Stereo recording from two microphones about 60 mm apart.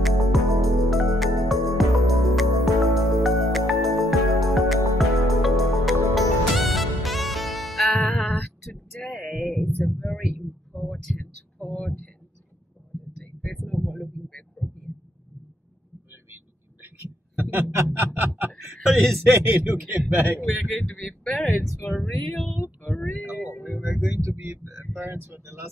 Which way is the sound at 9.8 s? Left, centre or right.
Left.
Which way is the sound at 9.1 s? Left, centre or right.
Centre.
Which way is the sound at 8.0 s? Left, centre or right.
Left.